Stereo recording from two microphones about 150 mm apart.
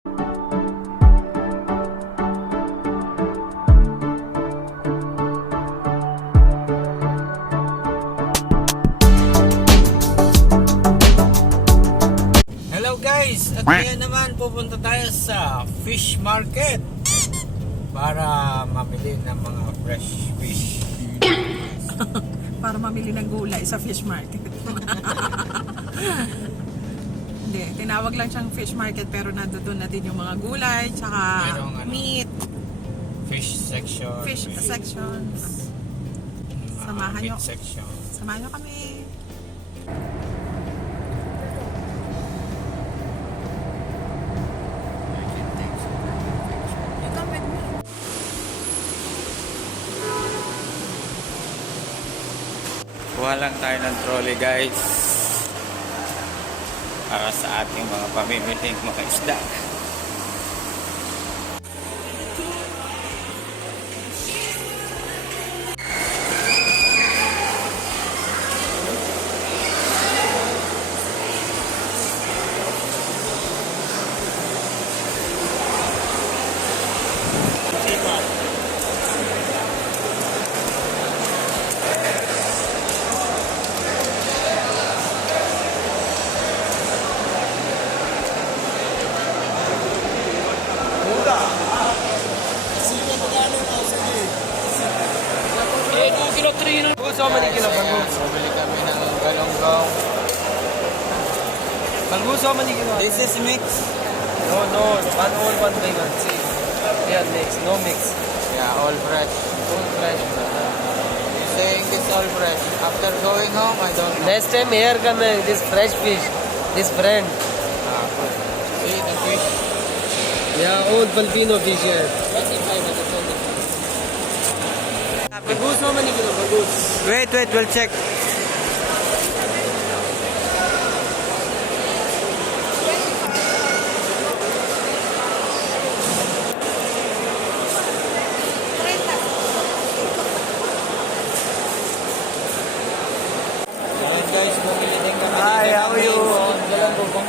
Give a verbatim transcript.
Guys, at ngayon naman pupunta tayo sa fish market para mamili ng mga fresh fish. Para mamili ng gulay sa fish market. Hindi, tinawag lang siyang fish market pero nandoon na din yung mga gulay tsaka merong, ano, meat, fish section, fish meat sections. Samahan nyo, section. Samahan nyo kami. Kuha lang tayo ng trolley guys para sa ating mga pamimiling mga isda. So many kilo bagus. Beli kami ng galonggong. Bagus so many kilo. This is mix. No, no, one all one by one. See, yeah, mix, no mix. Yeah, all fresh, all fresh. You saying this all fresh? After going home, I don't know. Next time here come this fresh fish, this friend. Ah, see the fish. Yeah, old Filipino fish here. Bagus how many kilo? Bagus. Wait, wait, we'll check. Ayan guys, bumili din kami. Hi, how are you?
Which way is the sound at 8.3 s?
Centre (ahead or behind).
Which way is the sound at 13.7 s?
Centre (ahead or behind).